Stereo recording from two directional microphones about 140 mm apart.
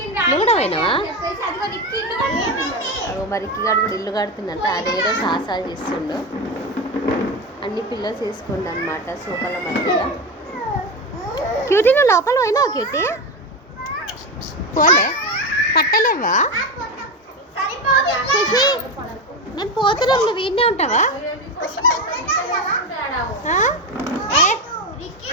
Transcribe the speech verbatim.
నువ్వు కూడా పోయినావా? మరి రిక్కిగాడు కూడా ఇల్లు కడుతుందంట, అదేదో సాహసాలు చేస్తుండు. అన్ని పిల్లర్స్ వేసుకోండి అనమాట సోఫాల మధ్యలో. క్యూటీ నువ్వు లోపల పోయినావా? క్యూటీ పోలే, పట్టలేవా? ఖుషి నేను పోతున్నా, నువ్వు వీడినే ఉంటావా?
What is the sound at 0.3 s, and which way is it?
A woman's voice, 45° left (ahead or behind).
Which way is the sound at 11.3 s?
20° left (ahead or behind).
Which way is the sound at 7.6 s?
30° left (ahead or behind).